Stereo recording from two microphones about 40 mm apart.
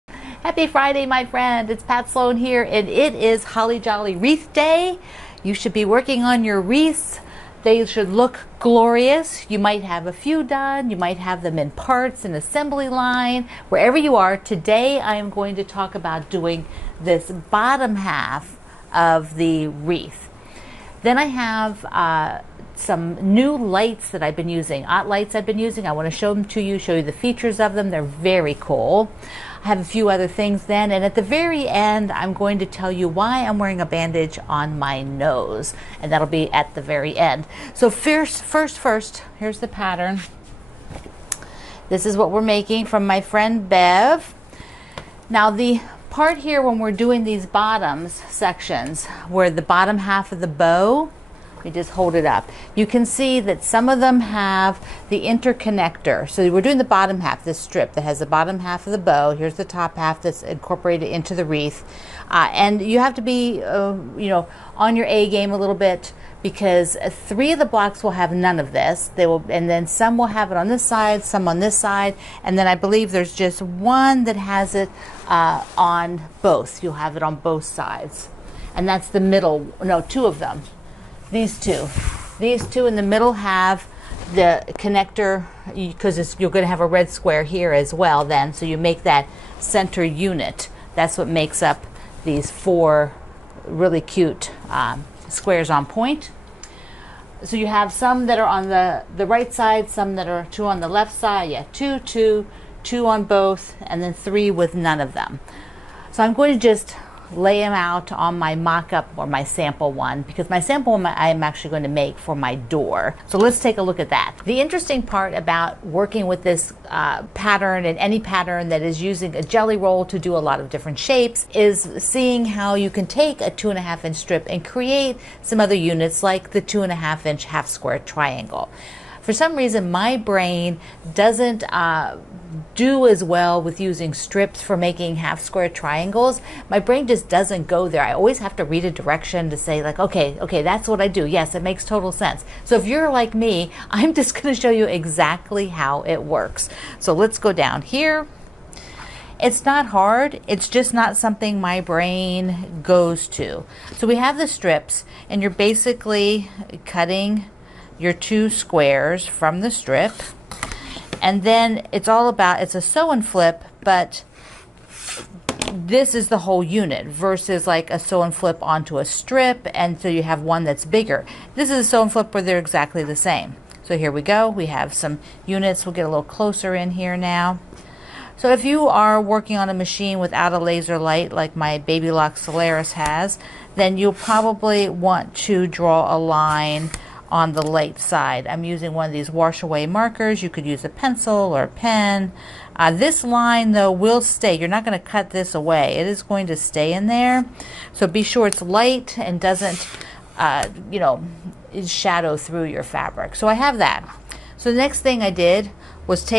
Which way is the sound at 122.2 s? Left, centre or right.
Centre.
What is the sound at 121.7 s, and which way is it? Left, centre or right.
A woman's voice, right.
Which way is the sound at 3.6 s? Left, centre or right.
Right.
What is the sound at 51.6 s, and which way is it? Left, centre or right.
A woman's voice, right.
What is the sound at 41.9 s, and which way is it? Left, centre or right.
A woman's voice, centre.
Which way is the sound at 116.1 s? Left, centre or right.
Centre.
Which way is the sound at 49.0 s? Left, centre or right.
Centre.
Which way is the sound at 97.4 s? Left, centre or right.
Right.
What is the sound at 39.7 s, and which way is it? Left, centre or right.
Speech, right.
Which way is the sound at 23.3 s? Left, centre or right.
Right.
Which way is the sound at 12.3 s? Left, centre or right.
Centre.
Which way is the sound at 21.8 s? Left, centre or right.
Right.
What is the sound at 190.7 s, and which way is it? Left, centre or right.
A woman's voice, centre.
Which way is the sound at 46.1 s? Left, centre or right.
Right.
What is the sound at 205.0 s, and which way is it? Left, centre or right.
A woman's voice, centre.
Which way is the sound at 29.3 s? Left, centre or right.
Centre.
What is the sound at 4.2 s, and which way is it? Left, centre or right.
A woman's voice, centre.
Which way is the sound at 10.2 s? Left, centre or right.
Centre.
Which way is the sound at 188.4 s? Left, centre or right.
Centre.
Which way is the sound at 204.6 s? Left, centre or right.
Right.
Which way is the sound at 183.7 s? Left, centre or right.
Centre.